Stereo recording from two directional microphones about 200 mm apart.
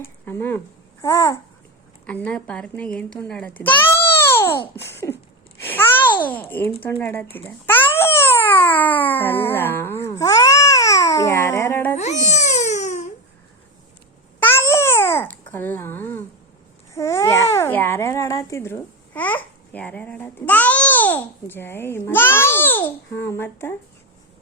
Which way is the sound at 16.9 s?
15° left (ahead or behind).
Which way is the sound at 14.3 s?
10° left (ahead or behind).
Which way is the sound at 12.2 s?
35° left (ahead or behind).